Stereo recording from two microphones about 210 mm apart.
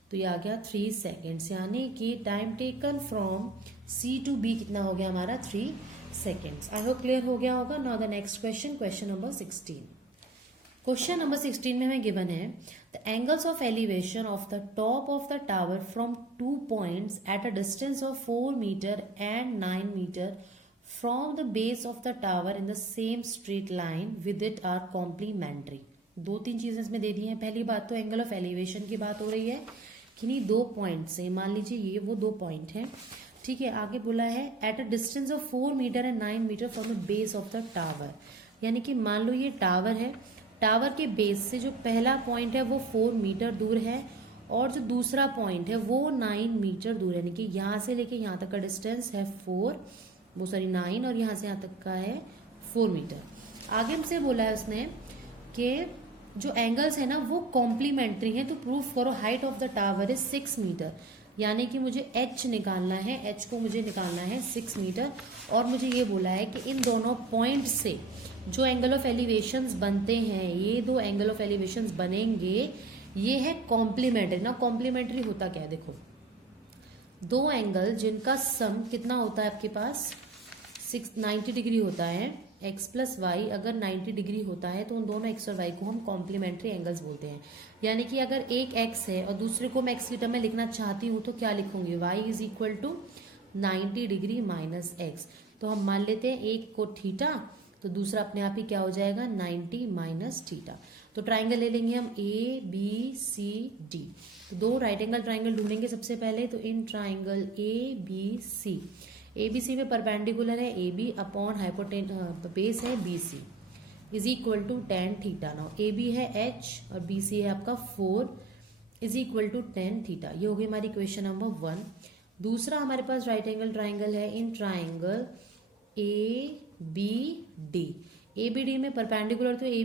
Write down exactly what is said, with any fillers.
तो ये आ गया थ्री सेकेंड्स, यानी कि time taken from C to be कितना हो गया हमारा three seconds. I hope clear हो गया होगा। Now the next question, question number sixteen. Question number sixteen में हमें गिवन है the angles of elevation of the top of the tower from two points at a distance of four metre and nine metre from the base of the tower in the same straight line with it are complementary. दो तीन चीजें इसमें दे दी हैं। पहली बात तो angle of elevation की बात हो रही है, किन्हीं दो पॉइंट से, मान लीजिए ये वो दो पॉइंट हैं, ठीक है। आगे बोला है at a distance of four metre and nine metre from the base of the tower, यानी कि मान लो ये टावर है, टावर के बेस से जो पहला पॉइंट है वो फोर मीटर दूर है और जो दूसरा पॉइंट है वो नाइन मीटर दूर है, यानी कि यहाँ से लेके यहाँ तक का डिस्टेंस है फोर, वो सॉरी नाइन, और यहाँ से यहाँ तक का है फोर मीटर। आगे हमसे बोला है उसने कि जो एंगल्स है ना वो कॉम्प्लीमेंट्री है, तो प्रूफ करो height of the tower is six metre, यानी कि मुझे एच निकालना है, एच को मुझे निकालना है सिक्स मीटर। और मुझे ये बोला है कि इन दोनों पॉइंट से जो एंगल ऑफ एलिवेशंस बनते हैं, ये दो एंगल ऑफ एलिवेशंस बनेंगे, ये है कॉम्प्लीमेंट्री ना। कॉम्प्लीमेंट्री होता क्या है, देखो दो एंगल जिनका सम कितना होता है आपके पास सिक्स नाइन्टी डिग्री होता है, एक्स प्लस वाई अगर नाइन्टी डिग्री होता है तो उन दोनों एक्स और वाई को हम कॉम्प्लीमेंट्री एंगल्स बोलते हैं। यानी कि अगर एक एक्स है और दूसरे को मैं एक्स की टर्म में लिखना चाहती हूँ तो क्या लिखूंगी, Y is equal to ninety degree minus x. तो हम मान लेते हैं एक को थीटा तो दूसरा अपने आप ही क्या हो जाएगा नाइन्टी माइनस थीटा। तो ट्राइंगल ले लेंगे हम ए बी सी डी, तो दो राइट एंगल ट्राइंगल ढूंढेंगे सबसे पहले। तो in triangle A B C, A B C में परपेंडिकुलर है ए बी अपॉन हाइपोटेन बेस है B C is equal to tan theta. Now A B है एच और बी सी है आपका four is equal to tan theta. ये हो गई हमारी इक्वेशन नंबर वन। दूसरा हमारे पास राइट एंगल ट्राइंगल है in triangle A B D, A B D में परपेंडिकुलर तो ए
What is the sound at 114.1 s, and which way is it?
A woman's voice, 50° right (ahead or behind).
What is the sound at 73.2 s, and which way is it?
A woman's voice, 40° right (ahead or behind).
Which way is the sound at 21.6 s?
35° right (ahead or behind).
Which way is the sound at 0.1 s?
50° right (ahead or behind).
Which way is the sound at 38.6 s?
50° right (ahead or behind).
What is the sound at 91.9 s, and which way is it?
A woman's voice, 50° right (ahead or behind).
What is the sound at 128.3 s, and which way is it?
A woman's voice, 50° right (ahead or behind).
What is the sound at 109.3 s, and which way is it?
A woman's voice, 45° right (ahead or behind).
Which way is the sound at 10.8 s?
35° right (ahead or behind).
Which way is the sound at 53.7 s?
45° right (ahead or behind).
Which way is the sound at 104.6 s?
50° right (ahead or behind).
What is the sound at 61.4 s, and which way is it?
A woman's voice, 50° right (ahead or behind).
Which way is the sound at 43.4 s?
50° right (ahead or behind).